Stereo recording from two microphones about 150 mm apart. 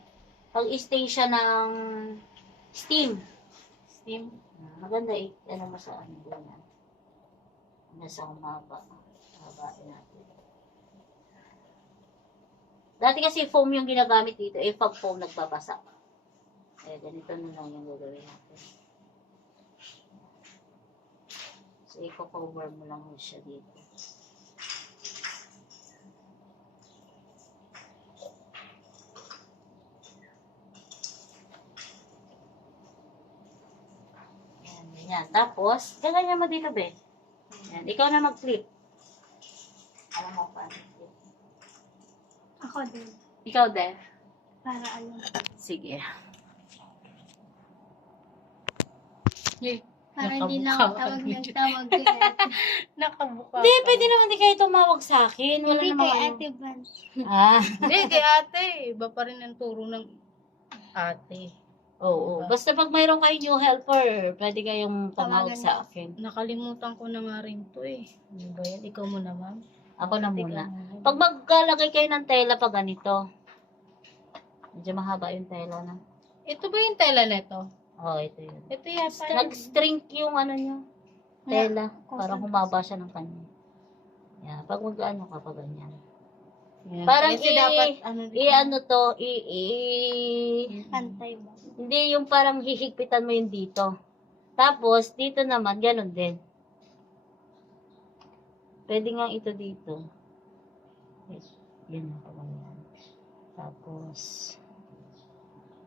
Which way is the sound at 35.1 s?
35° left (ahead or behind).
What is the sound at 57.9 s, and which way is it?
A woman's voice, 20° right (ahead or behind).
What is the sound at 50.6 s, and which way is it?
A woman's voice, 20° right (ahead or behind).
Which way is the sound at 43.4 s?
10° left (ahead or behind).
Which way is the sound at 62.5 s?
45° right (ahead or behind).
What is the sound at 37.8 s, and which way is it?
A woman's voice, 50° left (ahead or behind).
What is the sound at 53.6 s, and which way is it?
A woman's voice, 50° right (ahead or behind).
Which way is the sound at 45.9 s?
10° right (ahead or behind).